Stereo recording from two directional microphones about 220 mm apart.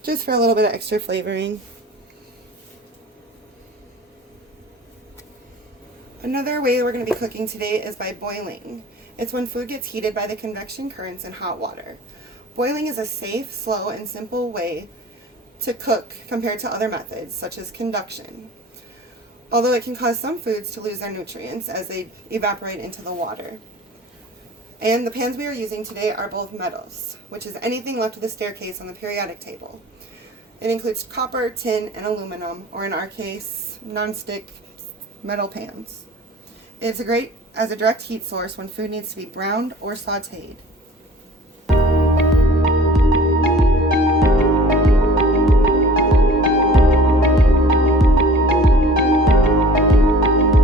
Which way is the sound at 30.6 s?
50° right (ahead or behind).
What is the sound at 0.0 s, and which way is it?
A woman's voice, 45° right (ahead or behind).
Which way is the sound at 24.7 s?
45° right (ahead or behind).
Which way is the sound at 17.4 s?
50° right (ahead or behind).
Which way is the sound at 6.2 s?
45° right (ahead or behind).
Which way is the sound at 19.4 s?
45° right (ahead or behind).